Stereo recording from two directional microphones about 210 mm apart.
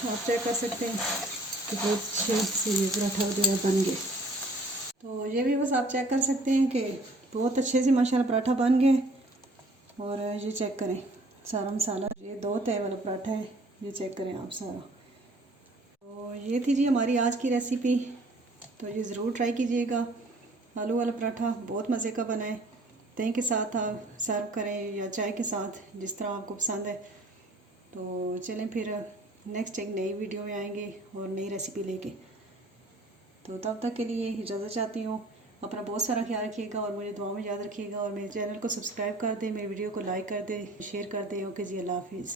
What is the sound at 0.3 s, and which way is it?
A woman's voice, 40° right (ahead or behind).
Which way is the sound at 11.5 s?
30° right (ahead or behind).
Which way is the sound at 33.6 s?
30° right (ahead or behind).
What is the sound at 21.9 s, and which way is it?
Speech, 40° right (ahead or behind).